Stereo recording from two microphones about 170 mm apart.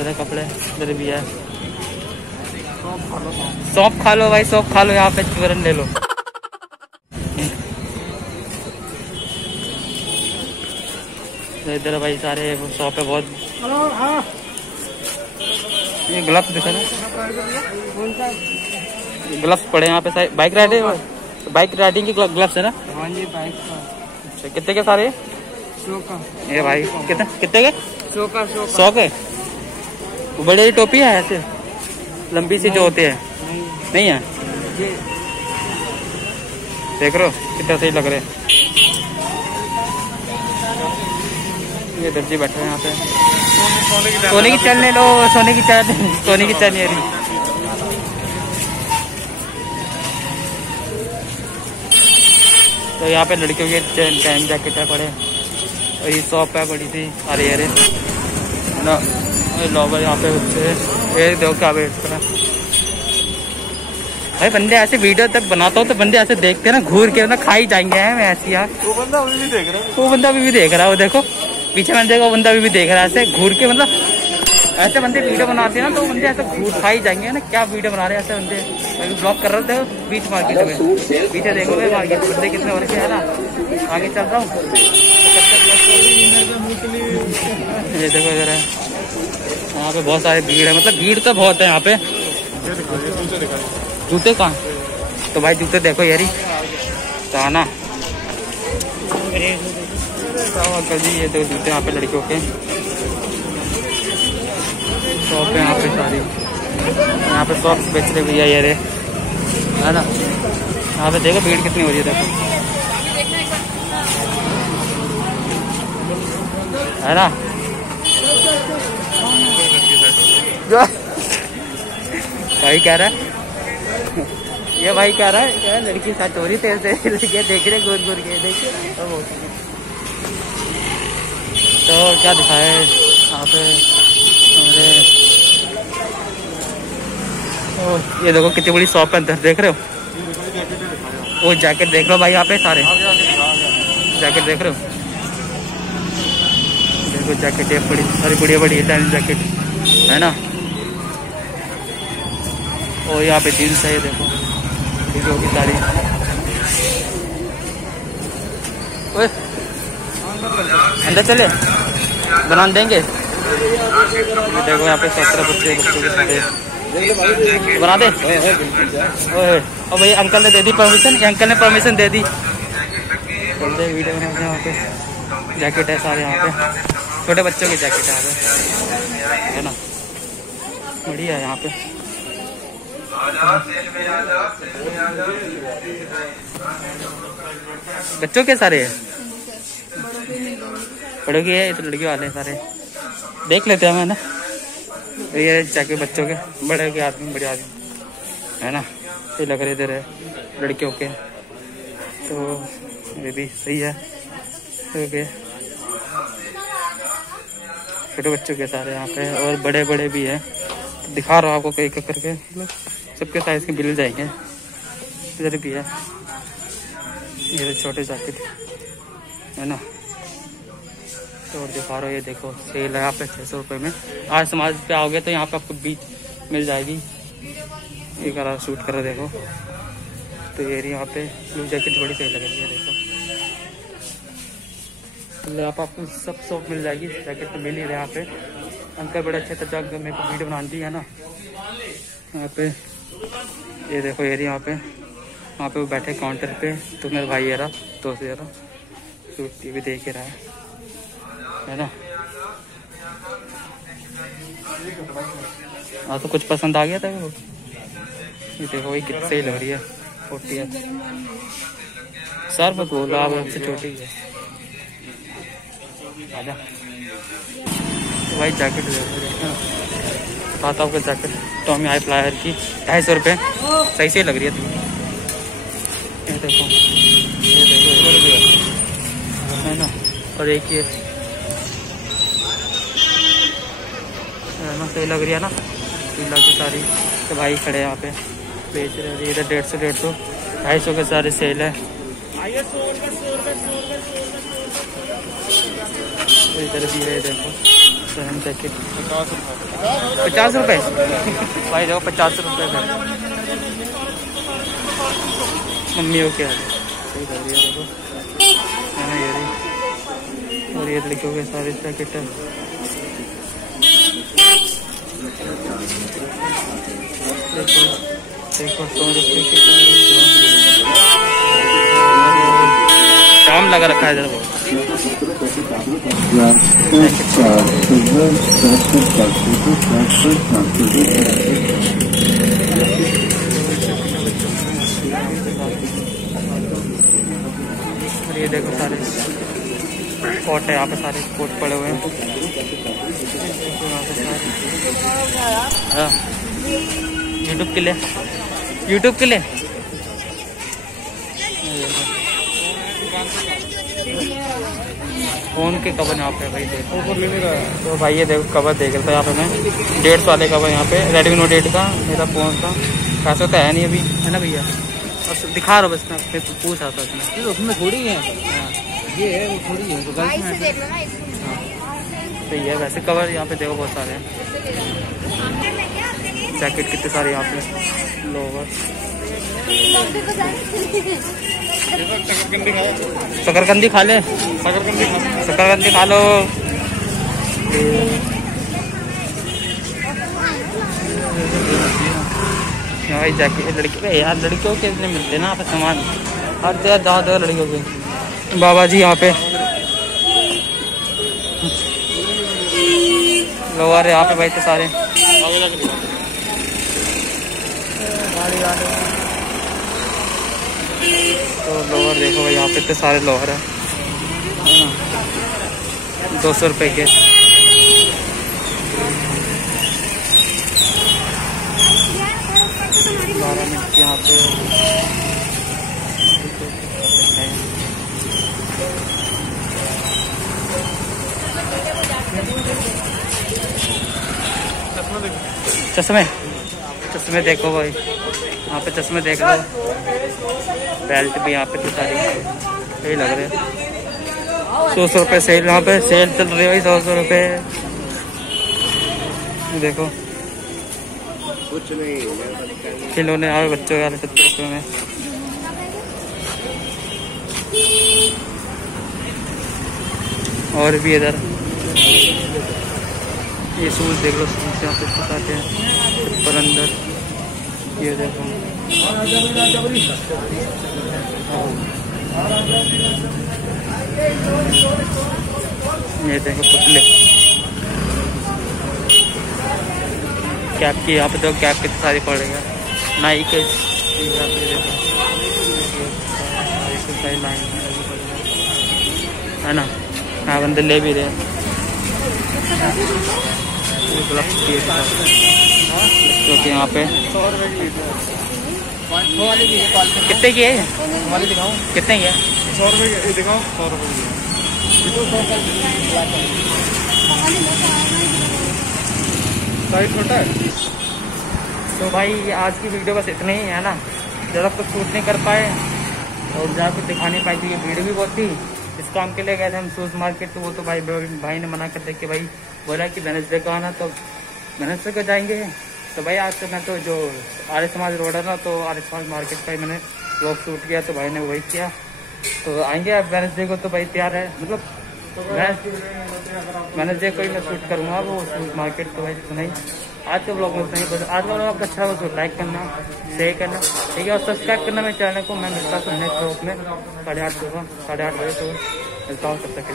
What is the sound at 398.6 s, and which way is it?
Speech, 5° right (ahead or behind).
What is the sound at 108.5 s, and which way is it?
Speech, 35° right (ahead or behind).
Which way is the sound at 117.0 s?
15° right (ahead or behind).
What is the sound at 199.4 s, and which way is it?
Speech, 25° right (ahead or behind).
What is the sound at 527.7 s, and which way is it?
Speech, 20° right (ahead or behind).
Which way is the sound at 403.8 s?
Centre (ahead or behind).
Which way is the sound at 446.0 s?
30° right (ahead or behind).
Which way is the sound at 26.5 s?
5° right (ahead or behind).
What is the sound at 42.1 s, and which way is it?
Speech, 10° right (ahead or behind).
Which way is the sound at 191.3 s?
10° right (ahead or behind).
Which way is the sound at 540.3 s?
15° right (ahead or behind).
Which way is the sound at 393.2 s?
10° right (ahead or behind).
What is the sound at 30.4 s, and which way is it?
Speech, 25° right (ahead or behind).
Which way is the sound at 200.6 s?
Centre (ahead or behind).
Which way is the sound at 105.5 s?
15° right (ahead or behind).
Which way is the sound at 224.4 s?
25° right (ahead or behind).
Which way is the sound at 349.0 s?
Centre (ahead or behind).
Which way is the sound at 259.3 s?
20° right (ahead or behind).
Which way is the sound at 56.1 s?
10° left (ahead or behind).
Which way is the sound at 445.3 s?
15° right (ahead or behind).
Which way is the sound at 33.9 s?
20° right (ahead or behind).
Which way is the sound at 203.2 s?
15° right (ahead or behind).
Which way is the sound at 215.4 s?
10° right (ahead or behind).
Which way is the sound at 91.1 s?
35° right (ahead or behind).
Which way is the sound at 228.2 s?
10° right (ahead or behind).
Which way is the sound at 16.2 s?
15° right (ahead or behind).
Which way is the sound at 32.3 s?
15° right (ahead or behind).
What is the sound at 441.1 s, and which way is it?
Speech, centre (ahead or behind).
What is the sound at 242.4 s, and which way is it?
Speech, 70° right (ahead or behind).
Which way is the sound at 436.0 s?
10° right (ahead or behind).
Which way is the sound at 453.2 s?
5° right (ahead or behind).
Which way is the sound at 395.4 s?
5° right (ahead or behind).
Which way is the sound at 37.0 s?
5° right (ahead or behind).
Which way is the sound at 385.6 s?
Centre (ahead or behind).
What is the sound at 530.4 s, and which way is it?
Speech, 10° right (ahead or behind).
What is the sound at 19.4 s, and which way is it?
Speech, 5° right (ahead or behind).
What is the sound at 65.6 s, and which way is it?
Speech, 30° right (ahead or behind).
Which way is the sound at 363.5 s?
5° right (ahead or behind).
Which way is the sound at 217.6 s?
15° right (ahead or behind).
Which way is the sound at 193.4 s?
30° right (ahead or behind).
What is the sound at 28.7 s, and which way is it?
Speech, 20° right (ahead or behind).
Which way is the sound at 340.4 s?
15° right (ahead or behind).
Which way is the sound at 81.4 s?
Centre (ahead or behind).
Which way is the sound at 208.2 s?
10° right (ahead or behind).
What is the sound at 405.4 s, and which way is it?
Speech, 45° right (ahead or behind).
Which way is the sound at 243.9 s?
5° right (ahead or behind).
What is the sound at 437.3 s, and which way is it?
Speech, 5° right (ahead or behind).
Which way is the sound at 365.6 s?
5° right (ahead or behind).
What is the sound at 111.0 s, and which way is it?
Speech, centre (ahead or behind).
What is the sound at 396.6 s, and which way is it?
A man's voice, 15° right (ahead or behind).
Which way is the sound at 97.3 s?
5° right (ahead or behind).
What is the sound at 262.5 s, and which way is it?
Speech, 20° right (ahead or behind).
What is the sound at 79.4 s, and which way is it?
Speech, centre (ahead or behind).